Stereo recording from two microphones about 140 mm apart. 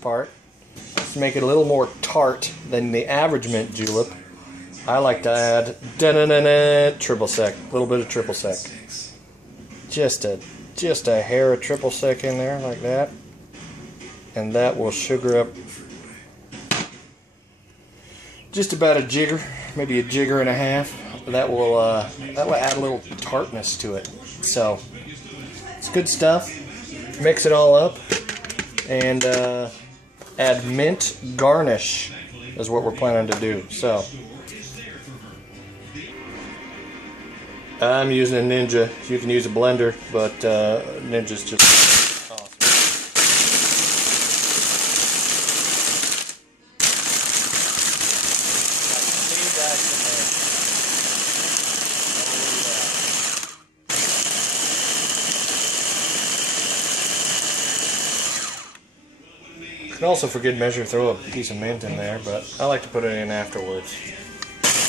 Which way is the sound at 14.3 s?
5° left (ahead or behind).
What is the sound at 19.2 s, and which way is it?
Speech, 20° left (ahead or behind).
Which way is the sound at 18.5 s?
25° left (ahead or behind).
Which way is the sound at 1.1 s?
15° left (ahead or behind).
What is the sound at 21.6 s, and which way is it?
Speech, 15° left (ahead or behind).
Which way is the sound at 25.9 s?
10° left (ahead or behind).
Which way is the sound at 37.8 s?
10° right (ahead or behind).